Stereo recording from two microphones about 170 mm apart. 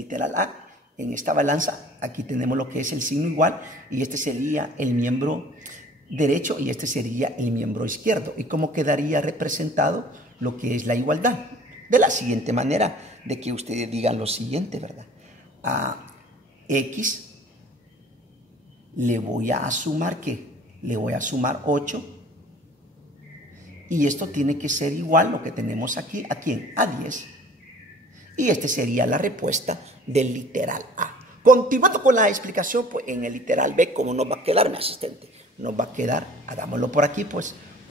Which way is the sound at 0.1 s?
50° right (ahead or behind).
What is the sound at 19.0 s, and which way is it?
Speech, 45° right (ahead or behind).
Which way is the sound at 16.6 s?
50° right (ahead or behind).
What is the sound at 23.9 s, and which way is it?
Speech, 50° right (ahead or behind).